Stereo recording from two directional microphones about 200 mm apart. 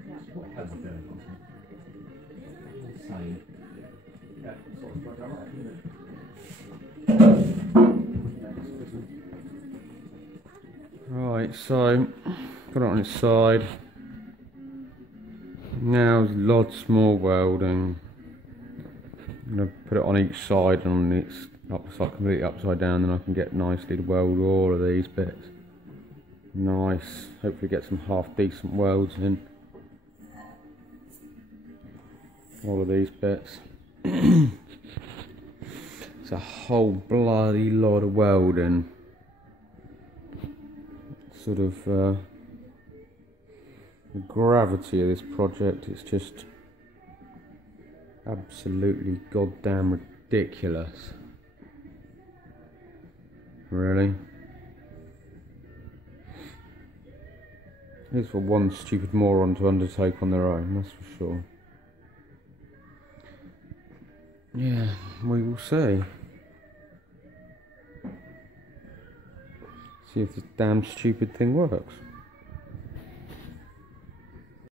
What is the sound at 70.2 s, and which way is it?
Speech, 10° right (ahead or behind).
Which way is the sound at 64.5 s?
10° right (ahead or behind).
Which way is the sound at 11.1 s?
10° right (ahead or behind).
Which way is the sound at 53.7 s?
10° right (ahead or behind).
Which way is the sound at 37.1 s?
10° right (ahead or behind).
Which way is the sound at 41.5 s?
15° right (ahead or behind).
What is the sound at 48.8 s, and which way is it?
Speech, 15° right (ahead or behind).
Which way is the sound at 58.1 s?
10° right (ahead or behind).